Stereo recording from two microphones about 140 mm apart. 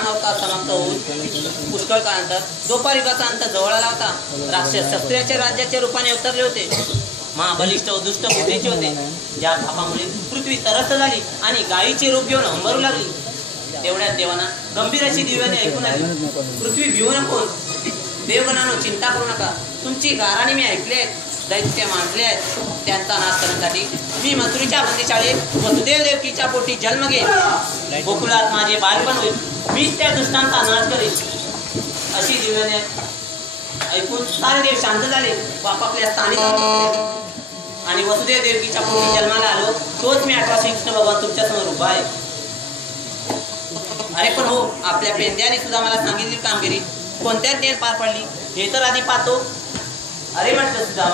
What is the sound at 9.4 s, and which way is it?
Speech, 10° right (ahead or behind).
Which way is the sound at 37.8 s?
15° right (ahead or behind).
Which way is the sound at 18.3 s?
15° right (ahead or behind).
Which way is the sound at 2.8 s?
10° right (ahead or behind).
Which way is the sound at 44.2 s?
10° right (ahead or behind).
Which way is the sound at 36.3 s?
40° right (ahead or behind).